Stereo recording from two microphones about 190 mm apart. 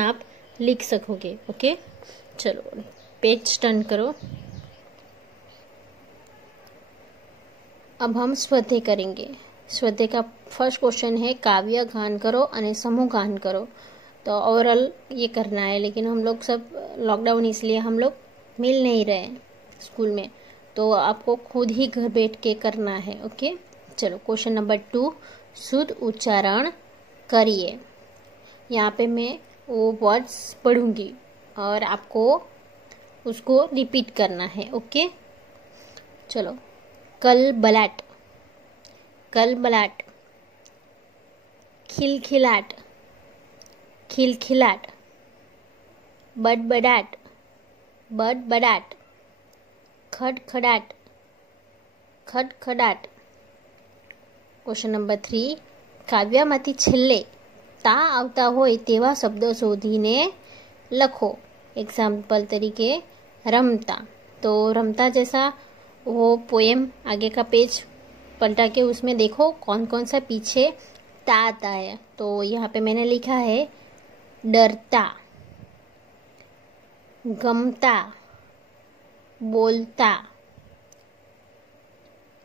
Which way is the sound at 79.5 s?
25° right (ahead or behind).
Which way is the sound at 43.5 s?
30° right (ahead or behind).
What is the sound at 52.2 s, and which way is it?
Speech, 25° right (ahead or behind).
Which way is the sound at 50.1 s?
25° right (ahead or behind).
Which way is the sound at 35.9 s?
20° right (ahead or behind).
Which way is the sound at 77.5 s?
15° right (ahead or behind).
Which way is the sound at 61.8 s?
25° right (ahead or behind).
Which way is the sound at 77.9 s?
30° right (ahead or behind).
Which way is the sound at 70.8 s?
15° right (ahead or behind).